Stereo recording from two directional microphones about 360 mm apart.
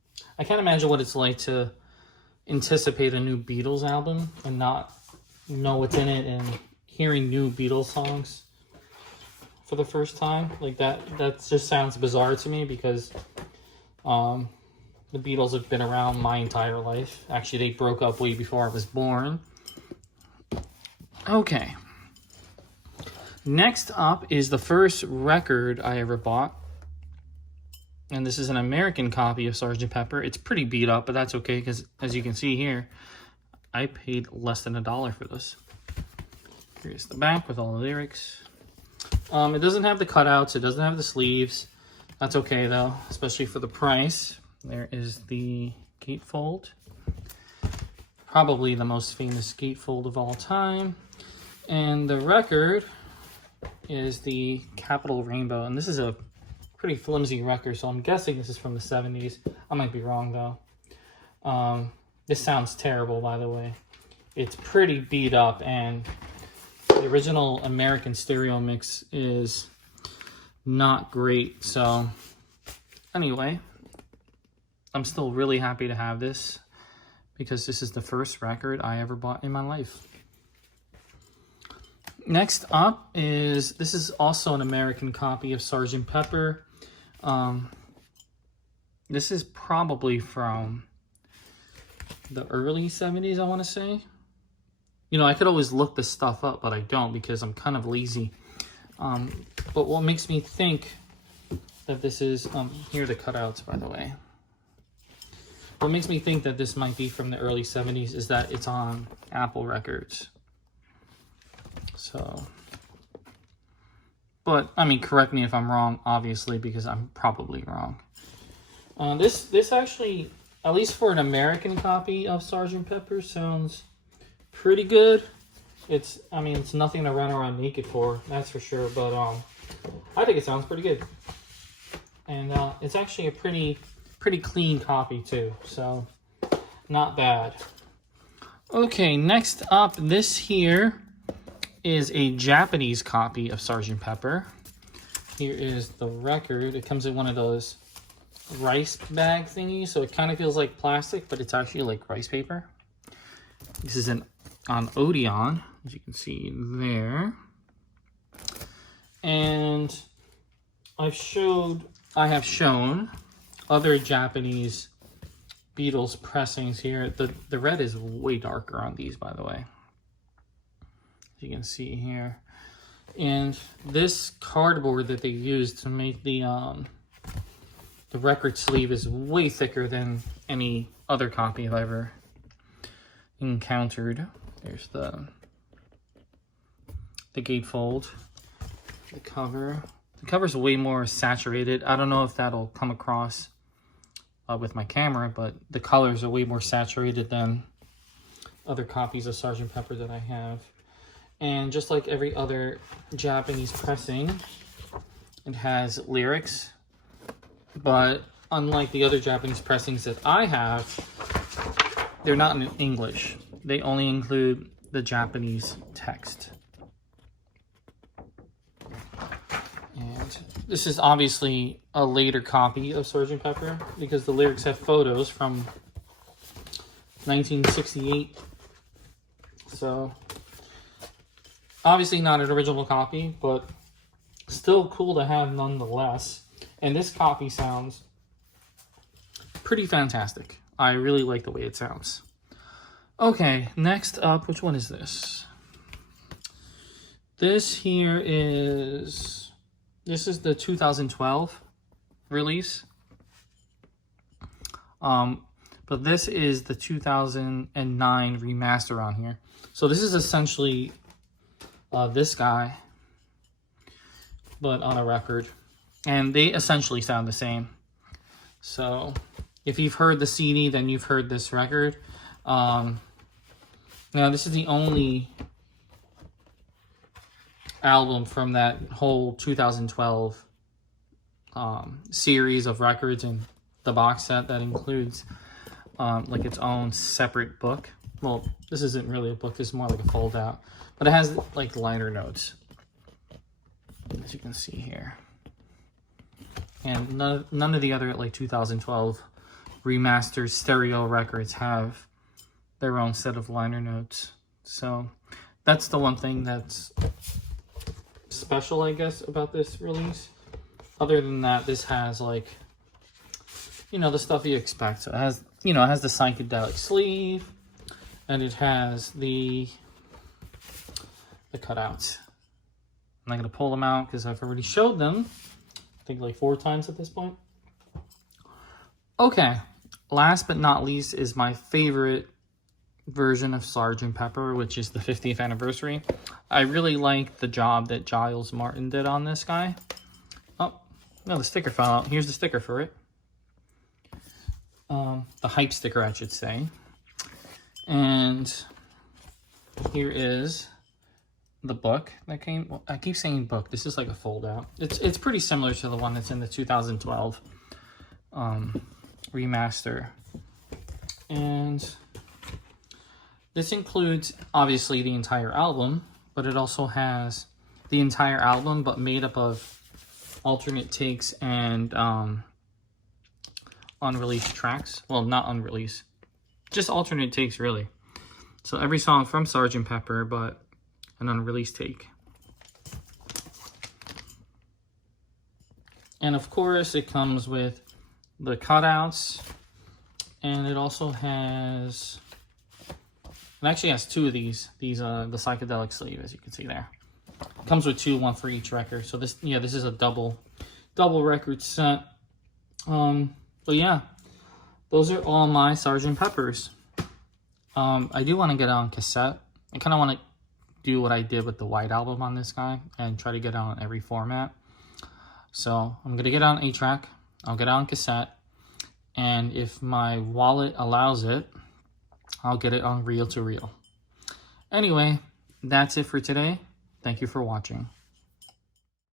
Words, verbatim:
I can't imagine what it's like to anticipate a new Beatles album and not know what's in it, and hearing new Beatles songs for the first time. Like that, that just sounds bizarre to me, because um, the Beatles have been around my entire life. Actually, they broke up way before I was born. Okay. Next up is the first record I ever bought. And this is an American copy of Sergeant Pepper. It's pretty beat up, but that's okay, because as you can see here, I paid less than a dollar for this. Here's the back with all the lyrics. Um, it doesn't have the cutouts. It doesn't have the sleeves. That's okay, though, especially for the price. There is the gatefold. Probably the most famous gatefold of all time. And the record is the Capitol Rainbow. And this is a pretty flimsy record, so I'm guessing this is from the seventies. I might be wrong, though. Um, this sounds terrible, by the way. It's pretty beat up, and the original American stereo mix is not great. So anyway, I'm still really happy to have this, because this is the first record I ever bought in my life. Next up is, this is also an American copy of Sergeant Pepper. Um, this is probably from the early seventies, I want to say. You know, I could always look this stuff up, but I don't, because I'm kind of lazy. Um, but what makes me think that this is, um, here are the cutouts, by the way. What makes me think that this might be from the early seventies is that it's on Apple Records. So, but, I mean, correct me if I'm wrong, obviously, because I'm probably wrong. Uh, this, this actually, at least for an American copy of Sergeant Pepper, sounds pretty good. It's, I mean, it's nothing to run around naked for, that's for sure, but um, I think it sounds pretty good. And uh, it's actually a pretty, pretty clean copy, too, so not bad. Okay, next up, this here is a Japanese copy of Sergeant Pepper. Here is the record. It comes in one of those rice bag thingies, so it kind of feels like plastic, but it's actually like rice paper. This is an on Odeon, as you can see there. And I've showed, I have shown other Japanese Beatles pressings here. The, the red is way darker on these, by the way. You can see here, and this cardboard that they used to make the um the record sleeve is way thicker than any other copy I've ever encountered. There's the the gatefold, the cover. The cover's way more saturated. I don't know if that'll come across uh, with my camera, but the colors are way more saturated than other copies of Sergeant Pepper that I have. And just like every other Japanese pressing, it has lyrics. But unlike the other Japanese pressings that I have, they're not in English. They only include the Japanese text. And this is obviously a later copy of Sergeant Pepper because the lyrics have photos from nineteen sixty-eight. So, obviously not an original copy, but still cool to have nonetheless. And this copy sounds pretty fantastic. I really like the way it sounds. Okay, next up, which one is this? This here is, this is the two thousand twelve release. Um, but this is the two thousand nine remaster on here. So this is essentially uh, this guy, but on a record. And they essentially sound the same. So if you've heard the C D, then you've heard this record. Um, now, this is the only album from that whole two thousand twelve um, series of records and the box set that includes um, like its own separate book. Well, this isn't really a book. This is more like a fold out. But it has like liner notes, as you can see here. And none, none of the other like two thousand twelve remastered stereo records have their own set of liner notes. So that's the one thing that's special, I guess, about this release. Other than that, this has like, you know, the stuff you expect. So it has, you know, it has the psychedelic sleeve, and it has the the cutouts. I'm not gonna pull them out because I've already showed them. I think like four times at this point. Okay, last but not least is my favorite version of Sergeant Pepper, which is the fiftieth anniversary. I really like the job that Giles Martin did on this guy. Oh, no, the sticker fell out. Here's the sticker for it. Um, the hype sticker, I should say. And here is the book that came. Well, I keep saying book. This is like a fold out. It's it's pretty similar to the one that's in the two thousand twelve um, remaster. And this includes obviously the entire album, but it also has the entire album, but made up of alternate takes and um, unreleased tracks. Well, not unreleased, just alternate takes, really. So every song from Sergeant Pepper, but an unreleased take. And of course, it comes with the cutouts, and it also has, it actually has two of these, these uh, the psychedelic sleeve, as you can see there. It comes with two, one for each record. So this, yeah, this is a double, double record set. Um, but yeah, those are all my Sergeant Peppers. Um, I do want to get it on cassette. I kind of want to do what I did with the White Album on this guy and try to get it on every format. So I'm going to get it on eight track. I'll get it on cassette. And if my wallet allows it, I'll get it on reel to reel. Anyway, that's it for today. Thank you for watching.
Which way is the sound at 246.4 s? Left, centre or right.
Centre.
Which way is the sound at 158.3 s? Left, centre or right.
Centre.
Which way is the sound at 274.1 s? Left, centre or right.
Centre.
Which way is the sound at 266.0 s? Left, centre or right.
Centre.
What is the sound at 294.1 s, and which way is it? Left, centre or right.
Speech, centre.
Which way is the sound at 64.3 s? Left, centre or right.
Centre.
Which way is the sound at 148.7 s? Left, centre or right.
Centre.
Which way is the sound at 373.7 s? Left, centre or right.
Centre.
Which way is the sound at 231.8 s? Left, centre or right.
Centre.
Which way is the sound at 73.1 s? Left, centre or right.
Centre.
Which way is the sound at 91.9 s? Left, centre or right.
Centre.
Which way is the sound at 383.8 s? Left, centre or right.
Left.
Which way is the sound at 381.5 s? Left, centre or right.
Centre.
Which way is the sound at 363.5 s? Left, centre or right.
Centre.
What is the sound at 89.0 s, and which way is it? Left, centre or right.
Speech, centre.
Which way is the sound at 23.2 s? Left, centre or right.
Centre.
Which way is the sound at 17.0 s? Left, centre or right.
Centre.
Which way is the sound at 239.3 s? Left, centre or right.
Centre.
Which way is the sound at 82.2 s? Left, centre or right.
Centre.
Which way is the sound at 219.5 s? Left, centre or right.
Left.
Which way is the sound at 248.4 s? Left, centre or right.
Centre.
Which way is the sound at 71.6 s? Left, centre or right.
Centre.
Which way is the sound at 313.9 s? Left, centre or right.
Centre.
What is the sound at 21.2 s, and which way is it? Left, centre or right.
Speech, centre.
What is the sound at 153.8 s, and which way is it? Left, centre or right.
Speech, centre.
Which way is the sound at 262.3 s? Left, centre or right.
Centre.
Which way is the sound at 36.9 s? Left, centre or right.
Centre.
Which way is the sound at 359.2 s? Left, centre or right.
Centre.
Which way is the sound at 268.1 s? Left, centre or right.
Centre.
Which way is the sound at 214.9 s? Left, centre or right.
Centre.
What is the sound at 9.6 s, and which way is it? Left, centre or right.
Speech, centre.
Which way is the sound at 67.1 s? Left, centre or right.
Centre.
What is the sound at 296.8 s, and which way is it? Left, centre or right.
Speech, centre.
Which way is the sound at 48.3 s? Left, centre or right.
Centre.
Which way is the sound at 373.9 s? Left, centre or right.
Centre.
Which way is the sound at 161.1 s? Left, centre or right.
Centre.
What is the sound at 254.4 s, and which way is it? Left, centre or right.
Speech, centre.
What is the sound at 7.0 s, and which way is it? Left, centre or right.
Speech, centre.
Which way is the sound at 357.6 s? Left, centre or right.
Centre.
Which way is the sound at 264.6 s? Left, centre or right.
Centre.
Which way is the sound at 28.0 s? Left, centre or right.
Centre.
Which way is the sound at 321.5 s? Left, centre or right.
Centre.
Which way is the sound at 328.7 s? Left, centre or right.
Centre.